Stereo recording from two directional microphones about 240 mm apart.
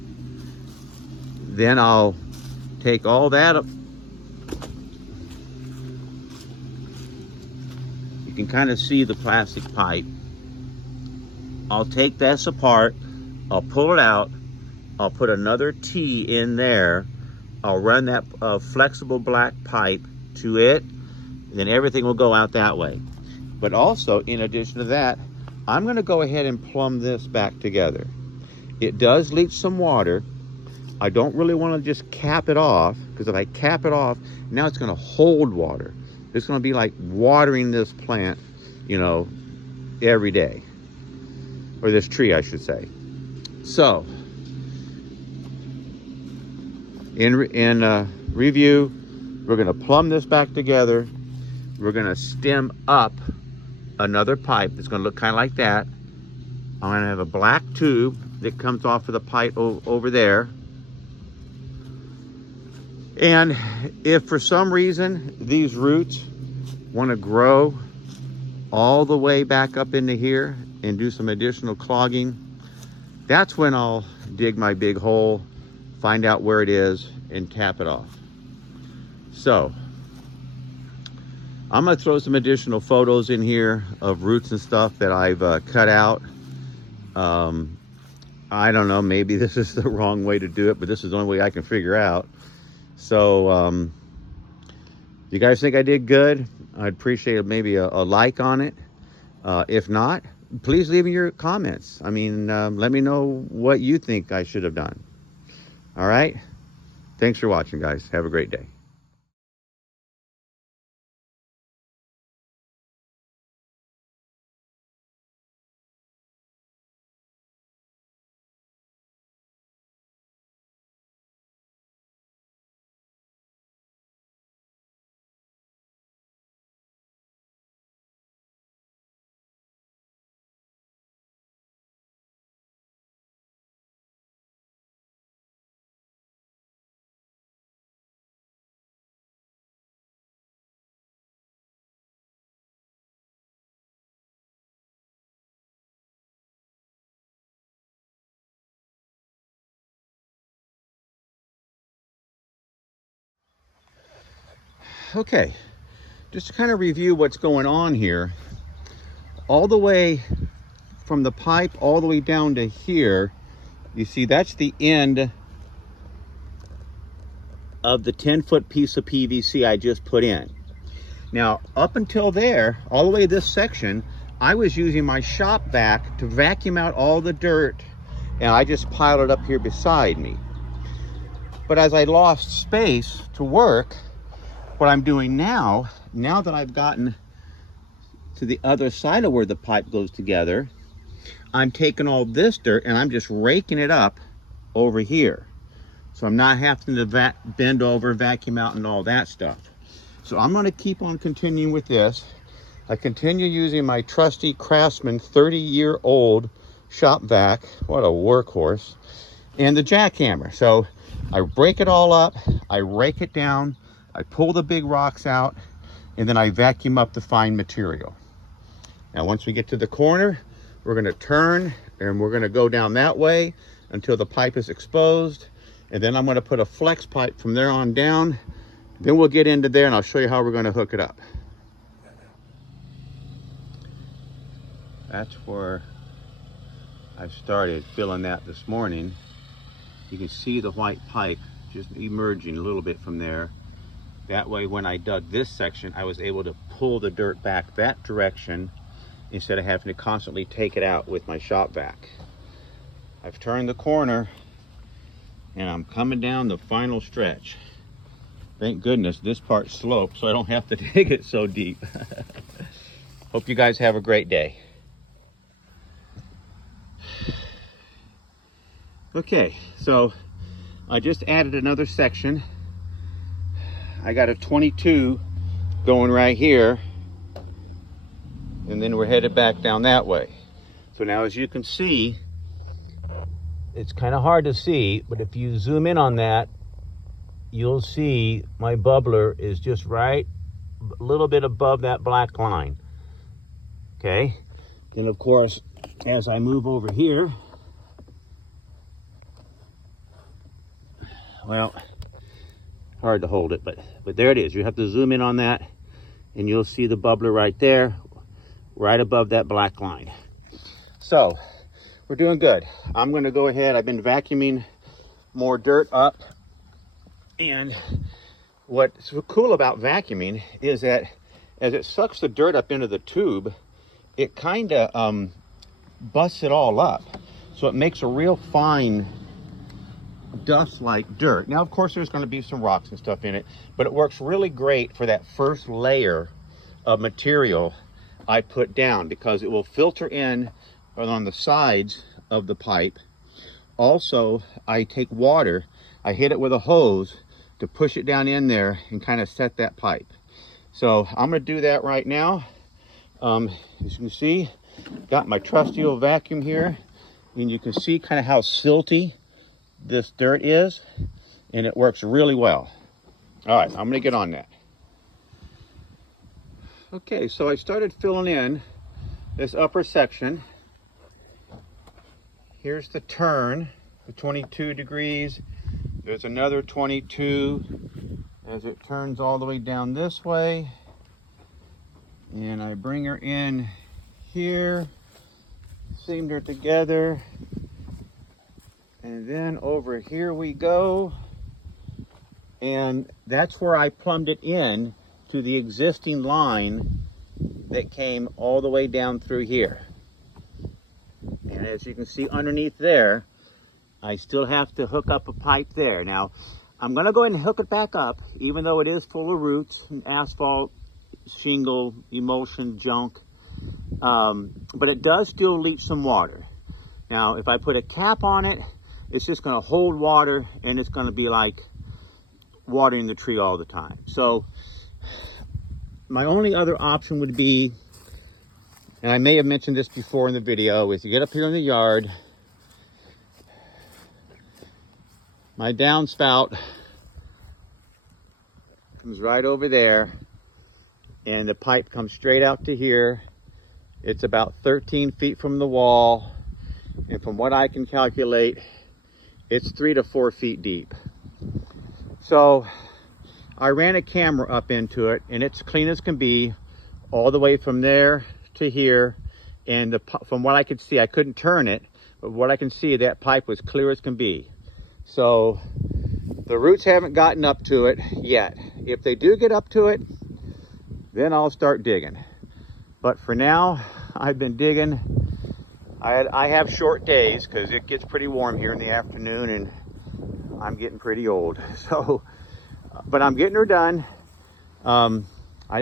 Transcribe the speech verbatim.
Then I'll take all that up. You can kind of see the plastic pipe. I'll take this apart, I'll pull it out, I'll put another T in there, I'll run that uh, flexible black pipe to it, then everything will go out that way. But also, in addition to that, I'm gonna go ahead and plumb this back together. It does leach some water. I don't really wanna just cap it off, because if I cap it off, now it's gonna hold water. It's gonna be like watering this plant, you know, every day. Or this tree, I should say. So, in, in uh, review, we're gonna plumb this back together. We're gonna stem up another pipe that's gonna look kind of like that. I'm gonna have a black tube that comes off of the pipe over there. And if for some reason these roots wanna grow all the way back up into here and do some additional clogging, that's when I'll dig my big hole, find out where it is, and tap it off. So, I'm gonna throw some additional photos in here of roots and stuff that I've uh, cut out. Um, I don't know, maybe this is the wrong way to do it, but this is the only way I can figure out. So, um, you guys think I did good? I'd appreciate maybe a, a like on it. Uh, if not, please leave me your comments. I mean, um, let me know what you think I should have done. All right? Thanks for watching, guys. Have a great day. Okay, just to kind of review what's going on here, all the way from the pipe all the way down to here, you see that's the end of the ten foot piece of P V C I just put in. Now, up until there, all the way this section, I was using my shop vac to vacuum out all the dirt, and I just piled it up here beside me. But as I lost space to work, what I'm doing now, now that I've gotten to the other side of where the pipe goes together, I'm taking all this dirt and I'm just raking it up over here. So I'm not having to vac bend over, vacuum out and all that stuff. So I'm gonna keep on continuing with this. I continue using my trusty Craftsman thirty year old shop vac. What a workhorse. And the jackhammer. So I break it all up, I rake it down, I pull the big rocks out, and then I vacuum up the fine material. Now, once we get to the corner, we're gonna turn and we're gonna go down that way until the pipe is exposed. And then I'm gonna put a flex pipe from there on down. Then we'll get into there and I'll show you how we're gonna hook it up. That's where I started filling that this morning. You can see the white pipe just emerging a little bit from there. That way, when I dug this section, I was able to pull the dirt back that direction instead of having to constantly take it out with my shop vac. I've turned the corner And I'm coming down the final stretch. Thank goodness this part's sloped, so I don't have to dig it so deep. Hope you guys have a great day. Okay, so I just added another section. I got a twenty-two going right here, and then we're headed back down that way. So now, as you can see, it's kind of hard to see, but if you zoom in on that, you'll see my bubbler is just right a little bit above that black line. Okay, then of course, as I move over here, well, hard to hold it, but but there it is. You have to zoom in on that, and you'll see the bubbler right there, right above that black line. So we're doing good. I'm going to go ahead. I've been vacuuming more dirt up, and what's cool about vacuuming is that as it sucks the dirt up into the tube, it kind of um, busts it all up, so it makes a real fine dust like dirt. Now, of course, there's going to be some rocks and stuff in it, but it works really great for that first layer of material I put down, because it will filter in on the sides of the pipe. Also, I take water, I hit it with a hose to push it down in there and kind of set that pipe. So I'm going to do that right now. Um, as you can see, got my trusty old vacuum here, and you can see kind of how silty this dirt is, and it works really well. All right, I'm going to get on that. Okay, so I started filling in this upper section. Here's the turn, the twenty-two degrees. There's another twenty-two as it turns all the way down this way. And I bring her in here, seamed her together. And then over here we go. And that's where I plumbed it in to the existing line that came all the way down through here. And as you can see underneath there, I still have to hook up a pipe there. Now, I'm going to go ahead and hook it back up, even though it is full of roots and asphalt, shingle, emulsion, junk. Um, but it does still leach some water. Now, if I put a cap on it, it's just going to hold water, and it's going to be like watering the tree all the time. So my only other option would be, and I may have mentioned this before in the video, is to get up here in the yard. My downspout comes right over there, and the pipe comes straight out to here. It's about thirteen feet from the wall, and from what I can calculate, it's three to four feet deep. So I ran a camera up into it, and it's clean as can be, all the way from there to here. And the, from what I could see, I couldn't turn it, but what I can see, that pipe was clear as can be. So the roots haven't gotten up to it yet. If they do get up to it, then I'll start digging. But for now, I've been digging. I, had, I have short days because it gets pretty warm here in the afternoon, and I'm getting pretty old. So, but I'm getting her done. Um,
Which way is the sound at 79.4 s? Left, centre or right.
Centre.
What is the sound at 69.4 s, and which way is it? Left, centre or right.
Speech, centre.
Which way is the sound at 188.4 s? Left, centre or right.
Centre.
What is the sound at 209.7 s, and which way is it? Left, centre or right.
Speech, centre.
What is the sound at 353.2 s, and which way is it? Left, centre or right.
Speech, left.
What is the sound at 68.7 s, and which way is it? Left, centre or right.
Speech, centre.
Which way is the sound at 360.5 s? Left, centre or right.
Centre.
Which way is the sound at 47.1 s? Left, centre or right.
Centre.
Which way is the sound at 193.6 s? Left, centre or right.
Centre.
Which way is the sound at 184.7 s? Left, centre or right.
Centre.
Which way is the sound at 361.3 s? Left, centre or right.
Left.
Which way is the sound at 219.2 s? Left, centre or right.
Centre.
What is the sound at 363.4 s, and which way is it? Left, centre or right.
Speech, centre.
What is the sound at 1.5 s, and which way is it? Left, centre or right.
Speech, centre.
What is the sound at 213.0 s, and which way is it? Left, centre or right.
Speech, centre.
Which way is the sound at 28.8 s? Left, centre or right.
Centre.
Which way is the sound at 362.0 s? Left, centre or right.
Centre.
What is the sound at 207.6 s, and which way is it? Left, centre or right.
Speech, centre.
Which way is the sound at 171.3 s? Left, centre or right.
Centre.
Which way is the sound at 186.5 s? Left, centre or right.
Left.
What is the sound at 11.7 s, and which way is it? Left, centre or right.
Speech, centre.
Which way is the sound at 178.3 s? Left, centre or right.
Centre.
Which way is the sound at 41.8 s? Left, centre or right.
Centre.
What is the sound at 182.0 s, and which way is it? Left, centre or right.
Speech, centre.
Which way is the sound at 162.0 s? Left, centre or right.
Centre.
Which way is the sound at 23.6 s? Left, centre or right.
Centre.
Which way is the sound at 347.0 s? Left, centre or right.
Centre.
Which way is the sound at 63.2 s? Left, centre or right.
Centre.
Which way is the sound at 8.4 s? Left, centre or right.
Centre.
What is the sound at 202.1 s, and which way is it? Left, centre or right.
Speech, centre.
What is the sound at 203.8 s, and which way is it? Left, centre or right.
Speech, centre.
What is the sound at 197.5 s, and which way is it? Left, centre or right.
Speech, left.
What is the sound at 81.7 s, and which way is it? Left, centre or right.
Speech, left.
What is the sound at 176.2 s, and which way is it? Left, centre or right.
Speech, centre.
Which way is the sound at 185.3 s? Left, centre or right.
Centre.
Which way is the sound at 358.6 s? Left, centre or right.
Right.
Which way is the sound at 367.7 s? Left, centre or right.
Centre.